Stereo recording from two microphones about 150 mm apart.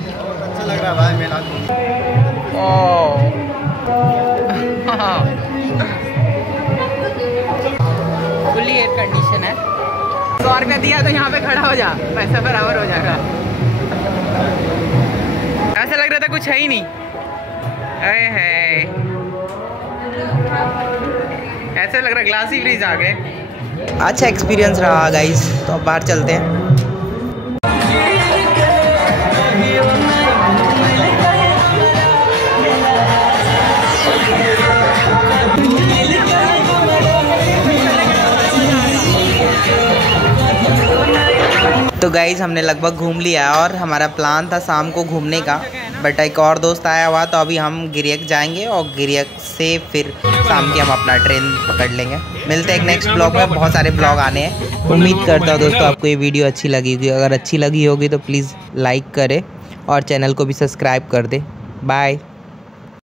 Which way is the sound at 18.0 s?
20° right (ahead or behind).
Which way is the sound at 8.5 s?
30° right (ahead or behind).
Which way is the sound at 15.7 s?
25° right (ahead or behind).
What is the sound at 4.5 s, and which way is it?
Music, 5° right (ahead or behind).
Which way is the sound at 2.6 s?
25° left (ahead or behind).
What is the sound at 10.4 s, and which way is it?
Speech, 15° right (ahead or behind).